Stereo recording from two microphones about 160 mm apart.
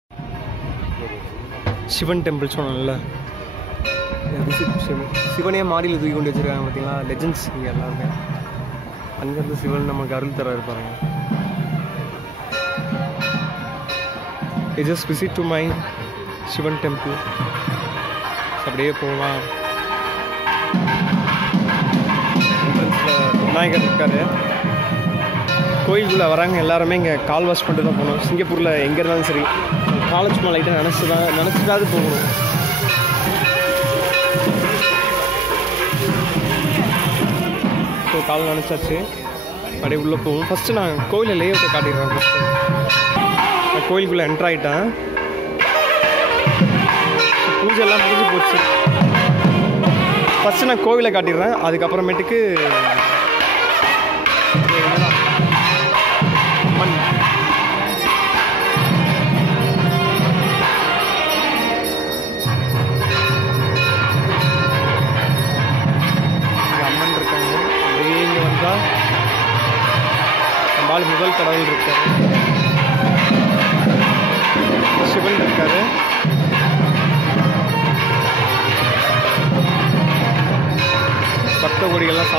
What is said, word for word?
Sivan temple சொன்னோம்ல, சிவனே மாடியில் தூக்கி கொண்டு வச்சுருக்காங்க பார்த்தீங்களா, லெஜெண்ட்ஸ் இங்கே எல்லாருமே. அங்கேருந்து சிவன் நமக்கு அருள் தர இருப்பாங்க. I just visit to my Sivan temple. அப்படியே போகலாம். விநாயகர் இருக்காரு. கோயிலுக்குள்ளே வராங்க எல்லாருமே இங்கே கால் வாஷ் பண்ணிட்டு தான் போகணும். சிங்கப்பூரில் எங்கே இருந்தாலும் சரி காலேஜ் மேலே லைட்டாக நினச்சி தான் நினச்சிட்டாது போகணும். ஸோ கால் நினச்சாச்சு, அப்படியே உள்ளே போகும். ஃபஸ்ட்டு நான் கோயிலில் லே அவுட்டை காட்டிடுறேன். ஃபஸ்ட்டு நான் கோயிலுக்குள்ளே என்ட்ரு ஆகிட்டேன். பூஜை எல்லாம் முடிஞ்சு போச்சு. ஃபஸ்ட்டு நான் கோவிலை காட்டிடுறேன், அதுக்கப்புறமேட்டுக்கு அம்மன் இருக்காங்க. அப்படியே இங்கே வந்தால் நம்மளால் முதல் கடவுள் இருக்கார், சிவன் இருக்காரு. பக்த கோடிகள்லாம்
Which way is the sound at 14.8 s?
Centre (ahead or behind).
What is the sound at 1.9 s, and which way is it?
Speech, centre (ahead or behind).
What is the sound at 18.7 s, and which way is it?
Speech, 5° right (ahead or behind).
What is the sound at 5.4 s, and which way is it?
Speech, 20° right (ahead or behind).